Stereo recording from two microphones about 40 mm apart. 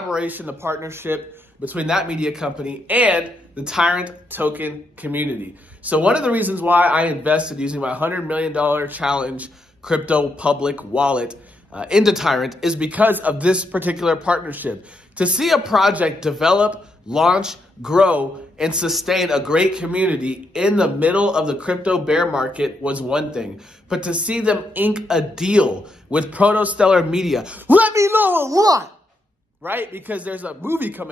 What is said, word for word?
collaboration, the partnership between that media company and the Tyrant Token community. So one of the reasons why I invested using my one hundred million dollar challenge crypto public wallet uh, into Tyrant is because of this particular partnership. To see a project develop, launch, grow, and sustain a great community in the middle of the crypto bear market was one thing, but to see them ink a deal with Protostellar Media, let me know a lot, right? Because there's a movie coming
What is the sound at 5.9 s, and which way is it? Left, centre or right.
A man's voice, right.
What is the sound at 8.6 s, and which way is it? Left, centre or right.
Speech, right.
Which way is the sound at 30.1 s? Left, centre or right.
Right.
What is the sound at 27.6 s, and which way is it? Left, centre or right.
Speech, right.